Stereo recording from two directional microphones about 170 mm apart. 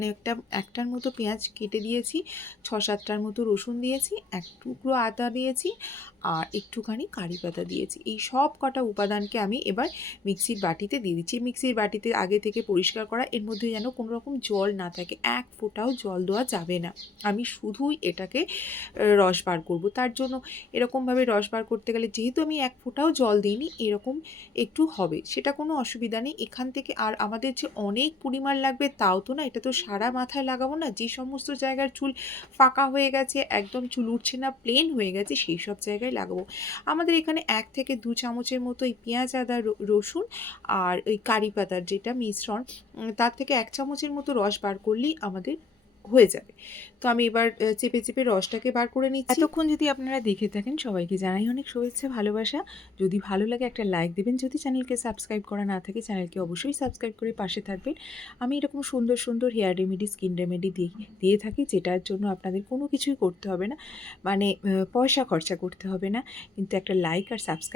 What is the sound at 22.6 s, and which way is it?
Speech, 10° left (ahead or behind).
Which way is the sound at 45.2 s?
15° left (ahead or behind).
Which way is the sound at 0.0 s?
15° left (ahead or behind).